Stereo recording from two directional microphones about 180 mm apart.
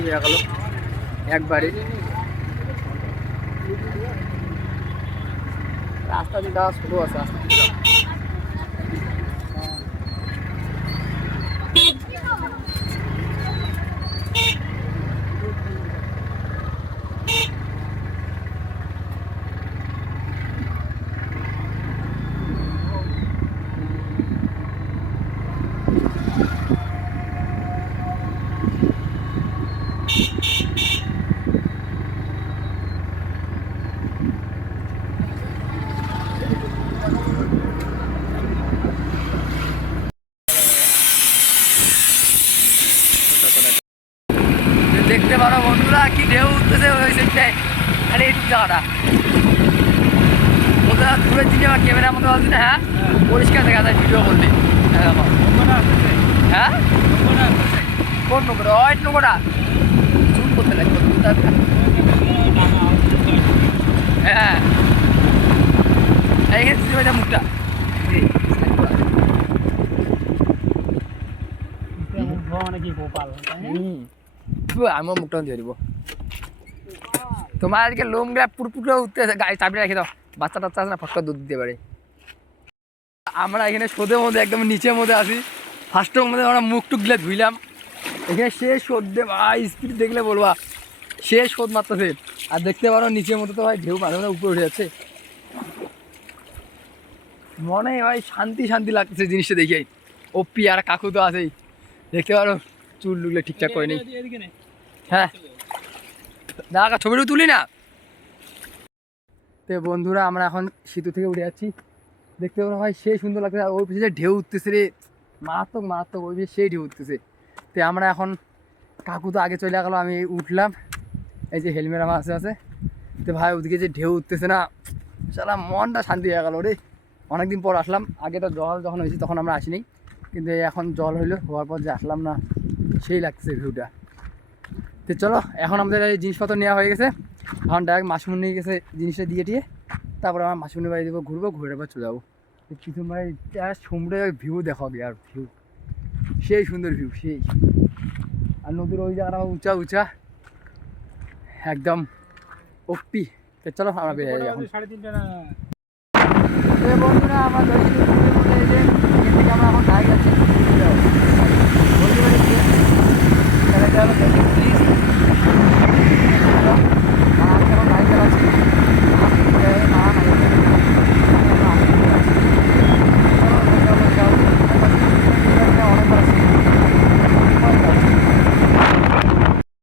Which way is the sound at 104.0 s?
75° right (ahead or behind).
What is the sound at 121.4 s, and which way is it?
Speech, 15° right (ahead or behind).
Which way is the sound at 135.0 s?
15° right (ahead or behind).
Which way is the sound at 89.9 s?
15° left (ahead or behind).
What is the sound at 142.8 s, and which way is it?
Speech, centre (ahead or behind).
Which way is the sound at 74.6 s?
20° right (ahead or behind).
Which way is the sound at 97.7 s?
25° left (ahead or behind).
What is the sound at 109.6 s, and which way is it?
Speech, 10° right (ahead or behind).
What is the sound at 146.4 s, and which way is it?
Speech, 5° left (ahead or behind).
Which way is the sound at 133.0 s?
15° right (ahead or behind).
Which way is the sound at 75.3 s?
15° right (ahead or behind).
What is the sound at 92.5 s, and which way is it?
Speech, 30° left (ahead or behind).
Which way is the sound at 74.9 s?
25° right (ahead or behind).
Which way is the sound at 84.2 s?
15° left (ahead or behind).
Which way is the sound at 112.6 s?
20° right (ahead or behind).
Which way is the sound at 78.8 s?
20° right (ahead or behind).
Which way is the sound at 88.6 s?
20° left (ahead or behind).